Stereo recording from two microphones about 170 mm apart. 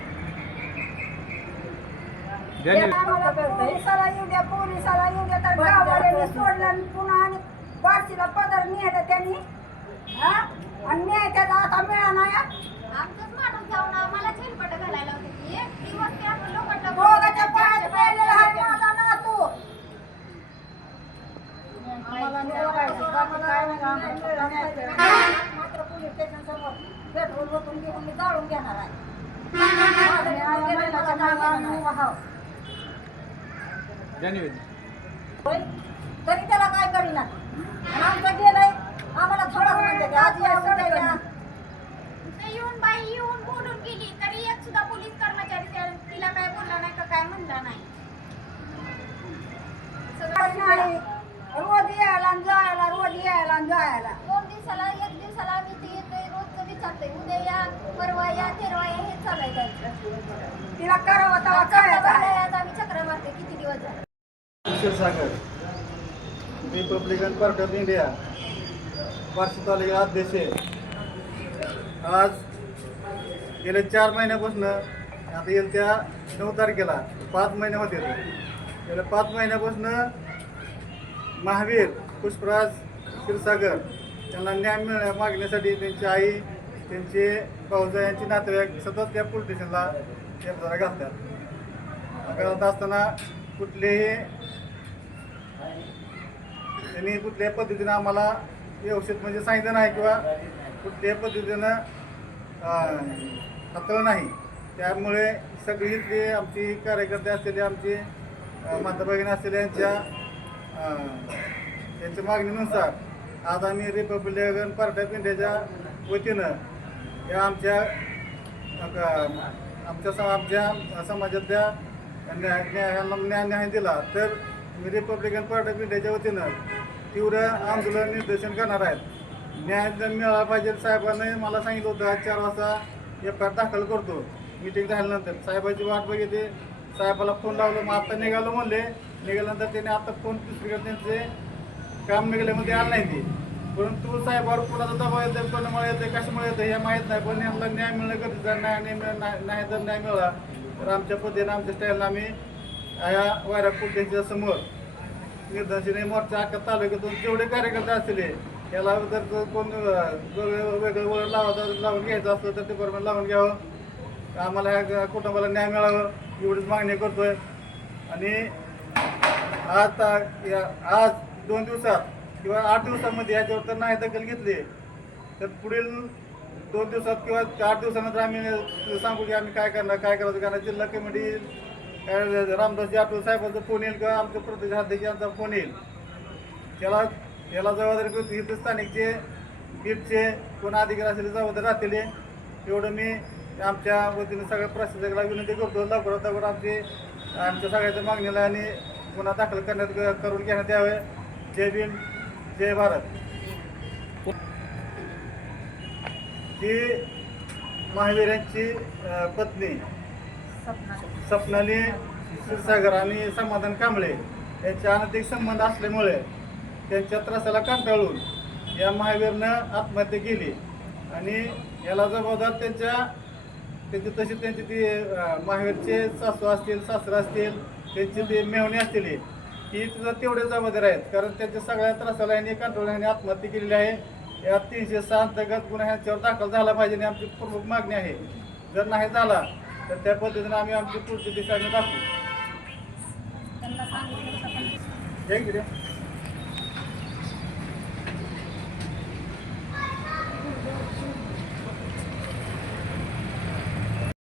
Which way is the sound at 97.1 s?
5° left (ahead or behind).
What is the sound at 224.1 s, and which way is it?
A man's voice, 5° left (ahead or behind).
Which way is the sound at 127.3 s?
5° left (ahead or behind).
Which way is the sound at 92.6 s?
5° left (ahead or behind).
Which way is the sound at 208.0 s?
5° left (ahead or behind).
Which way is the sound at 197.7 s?
5° left (ahead or behind).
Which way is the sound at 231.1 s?
5° left (ahead or behind).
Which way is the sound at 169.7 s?
Centre (ahead or behind).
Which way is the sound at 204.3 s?
25° left (ahead or behind).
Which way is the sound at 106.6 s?
10° left (ahead or behind).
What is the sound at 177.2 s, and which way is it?
A man's voice, centre (ahead or behind).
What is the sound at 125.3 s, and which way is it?
A man's voice, centre (ahead or behind).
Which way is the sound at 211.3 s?
5° left (ahead or behind).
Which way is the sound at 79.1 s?
5° left (ahead or behind).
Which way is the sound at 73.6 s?
5° left (ahead or behind).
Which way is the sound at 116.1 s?
5° left (ahead or behind).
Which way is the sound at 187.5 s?
5° left (ahead or behind).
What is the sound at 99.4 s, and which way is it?
A man's voice, 5° left (ahead or behind).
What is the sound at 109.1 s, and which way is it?
Speech, 5° left (ahead or behind).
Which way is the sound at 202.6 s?
5° left (ahead or behind).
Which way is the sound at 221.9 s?
5° left (ahead or behind).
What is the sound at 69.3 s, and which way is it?
Speech, 20° left (ahead or behind).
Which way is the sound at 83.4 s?
5° left (ahead or behind).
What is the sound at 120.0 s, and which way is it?
Speech, 5° left (ahead or behind).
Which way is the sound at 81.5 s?
5° left (ahead or behind).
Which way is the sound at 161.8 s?
5° left (ahead or behind).